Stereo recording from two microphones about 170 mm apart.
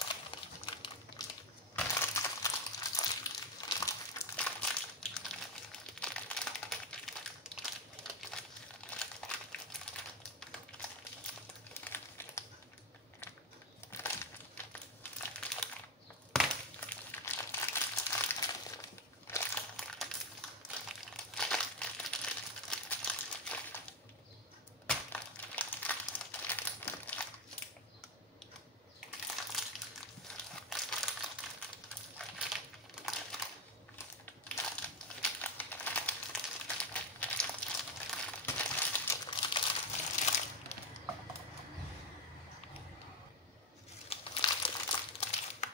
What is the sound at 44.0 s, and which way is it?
Crumpling, 30° left (ahead or behind).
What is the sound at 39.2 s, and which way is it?
Crumpling, 30° left (ahead or behind).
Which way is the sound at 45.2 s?
40° left (ahead or behind).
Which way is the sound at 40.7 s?
40° left (ahead or behind).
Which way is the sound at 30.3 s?
5° left (ahead or behind).